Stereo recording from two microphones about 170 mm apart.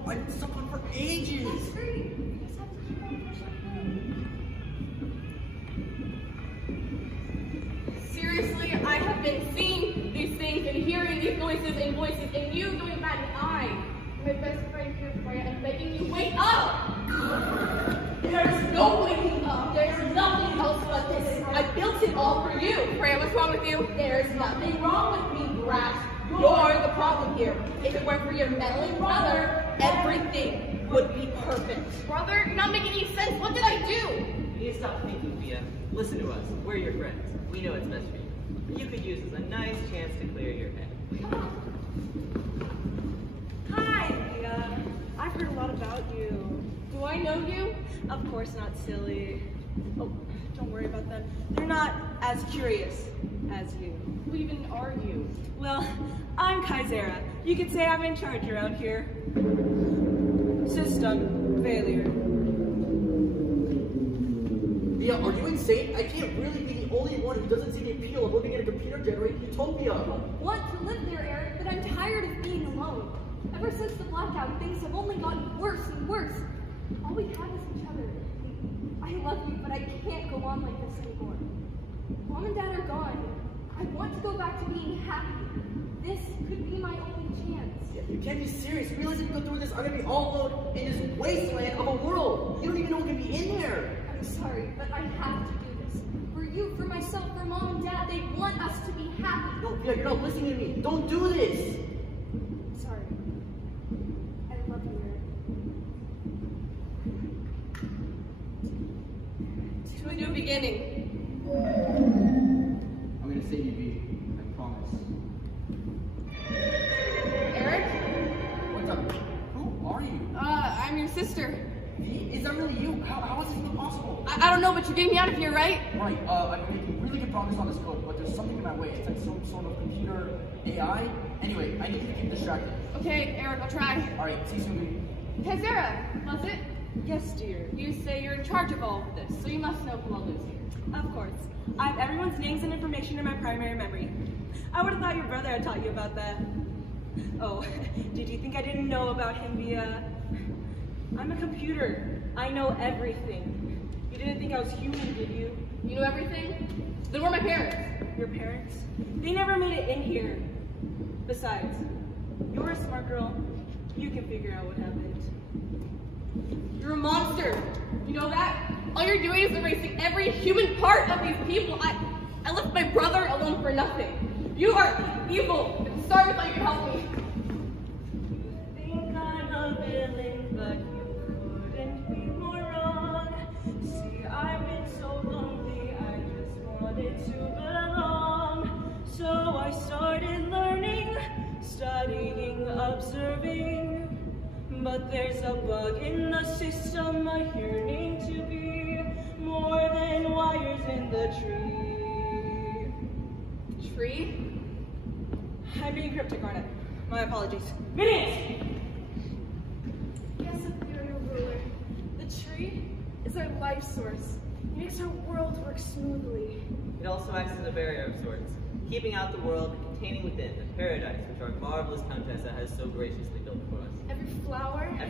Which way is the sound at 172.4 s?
Centre (ahead or behind).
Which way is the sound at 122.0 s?
15° right (ahead or behind).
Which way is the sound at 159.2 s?
15° left (ahead or behind).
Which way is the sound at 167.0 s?
5° left (ahead or behind).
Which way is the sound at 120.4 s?
Centre (ahead or behind).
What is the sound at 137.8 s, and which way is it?
A woman's voice, centre (ahead or behind).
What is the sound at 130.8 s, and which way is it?
Speech, 15° right (ahead or behind).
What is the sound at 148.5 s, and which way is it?
A woman's voice, 15° left (ahead or behind).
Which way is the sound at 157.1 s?
Centre (ahead or behind).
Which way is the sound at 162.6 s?
10° left (ahead or behind).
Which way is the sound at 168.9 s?
Centre (ahead or behind).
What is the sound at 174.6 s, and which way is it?
A woman's voice, 10° left (ahead or behind).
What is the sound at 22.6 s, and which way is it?
Speech, 5° left (ahead or behind).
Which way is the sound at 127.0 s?
15° right (ahead or behind).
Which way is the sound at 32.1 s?
10° left (ahead or behind).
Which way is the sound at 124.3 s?
Centre (ahead or behind).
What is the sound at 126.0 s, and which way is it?
Speech, 15° right (ahead or behind).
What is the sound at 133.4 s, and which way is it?
A woman's voice, 5° right (ahead or behind).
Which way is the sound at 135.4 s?
Centre (ahead or behind).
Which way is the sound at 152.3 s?
5° left (ahead or behind).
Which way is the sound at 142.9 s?
15° left (ahead or behind).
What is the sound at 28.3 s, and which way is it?
Speech, centre (ahead or behind).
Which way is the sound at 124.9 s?
5° right (ahead or behind).